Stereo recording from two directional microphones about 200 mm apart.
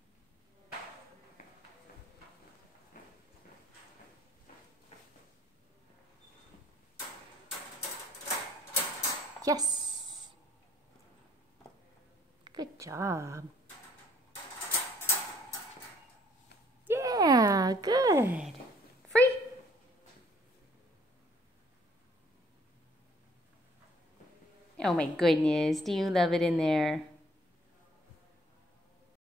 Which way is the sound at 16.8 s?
15° right (ahead or behind).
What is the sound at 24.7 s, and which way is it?
A woman's voice, 5° left (ahead or behind).